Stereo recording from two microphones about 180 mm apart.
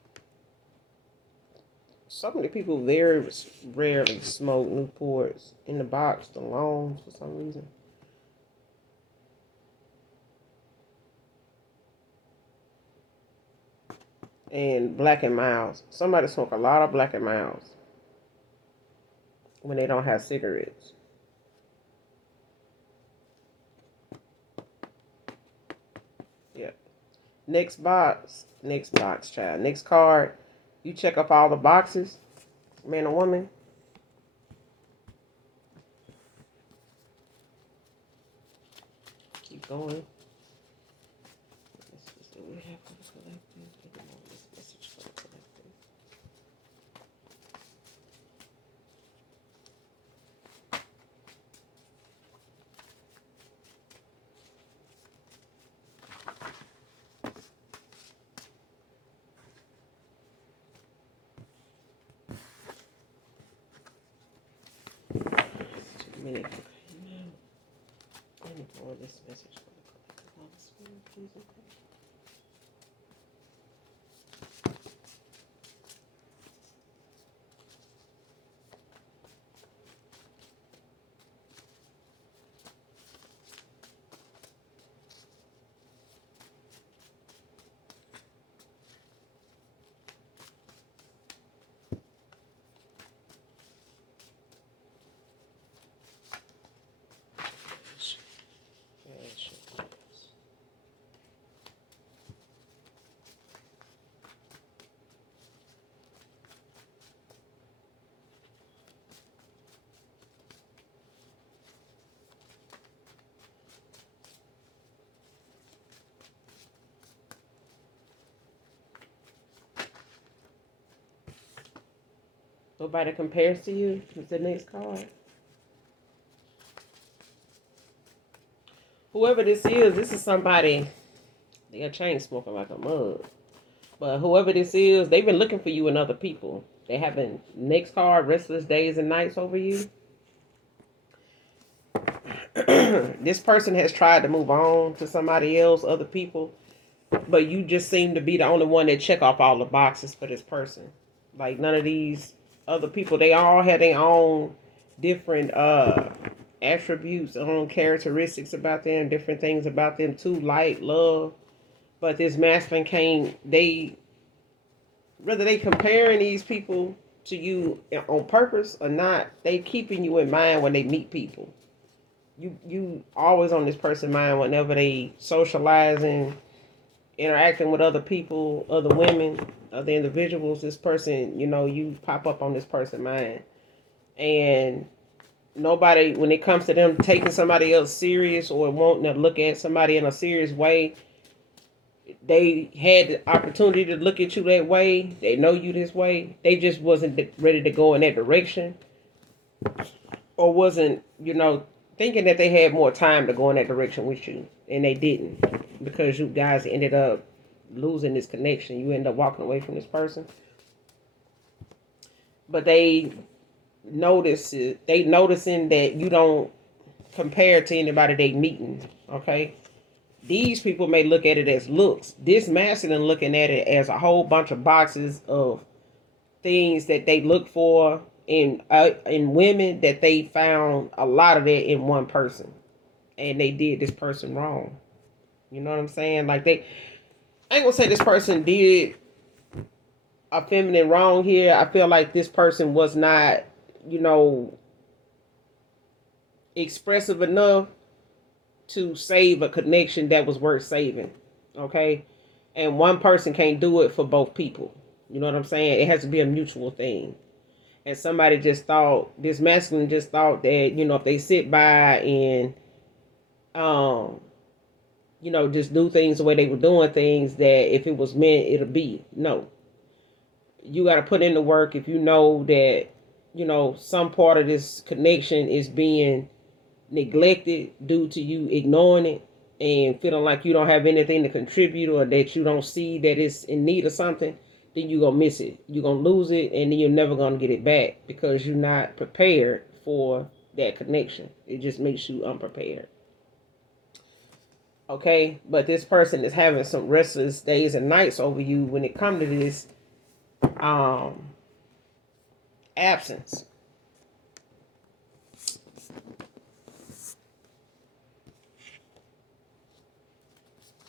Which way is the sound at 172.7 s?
35° left (ahead or behind).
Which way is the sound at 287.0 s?
30° left (ahead or behind).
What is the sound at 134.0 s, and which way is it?
Speech, 30° left (ahead or behind).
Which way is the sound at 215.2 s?
35° left (ahead or behind).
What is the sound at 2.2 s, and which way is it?
Speech, 25° left (ahead or behind).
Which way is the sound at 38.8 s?
30° left (ahead or behind).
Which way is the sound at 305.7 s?
30° left (ahead or behind).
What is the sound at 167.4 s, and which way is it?
Speech, 30° left (ahead or behind).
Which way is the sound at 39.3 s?
25° left (ahead or behind).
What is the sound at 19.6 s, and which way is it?
Speech, 30° left (ahead or behind).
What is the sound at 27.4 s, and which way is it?
Speech, 25° left (ahead or behind).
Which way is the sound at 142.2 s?
30° left (ahead or behind).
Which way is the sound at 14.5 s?
25° left (ahead or behind).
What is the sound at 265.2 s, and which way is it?
Speech, 30° left (ahead or behind).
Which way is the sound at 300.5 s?
30° left (ahead or behind).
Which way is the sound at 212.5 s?
30° left (ahead or behind).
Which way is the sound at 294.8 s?
30° left (ahead or behind).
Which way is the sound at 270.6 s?
30° left (ahead or behind).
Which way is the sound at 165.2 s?
30° left (ahead or behind).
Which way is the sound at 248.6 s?
30° left (ahead or behind).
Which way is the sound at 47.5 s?
25° left (ahead or behind).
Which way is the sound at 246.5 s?
30° left (ahead or behind).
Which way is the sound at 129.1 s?
30° left (ahead or behind).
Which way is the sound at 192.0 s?
35° left (ahead or behind).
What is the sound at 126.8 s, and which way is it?
Walk, 30° left (ahead or behind).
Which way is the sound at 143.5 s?
30° left (ahead or behind).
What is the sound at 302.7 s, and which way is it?
Speech, 35° left (ahead or behind).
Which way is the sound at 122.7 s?
30° left (ahead or behind).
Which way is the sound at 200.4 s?
35° left (ahead or behind).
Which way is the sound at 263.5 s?
30° left (ahead or behind).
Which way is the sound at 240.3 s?
35° left (ahead or behind).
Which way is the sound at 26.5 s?
25° left (ahead or behind).